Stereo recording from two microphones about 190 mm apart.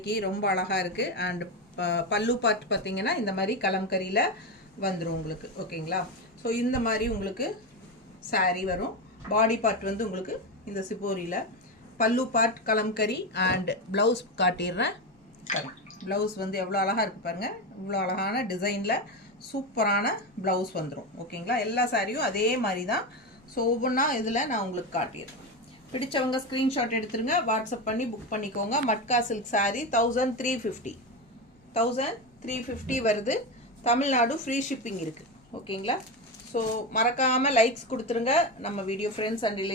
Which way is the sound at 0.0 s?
60° left (ahead or behind).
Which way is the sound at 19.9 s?
55° left (ahead or behind).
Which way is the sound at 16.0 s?
55° left (ahead or behind).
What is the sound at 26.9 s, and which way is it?
Speech, 40° left (ahead or behind).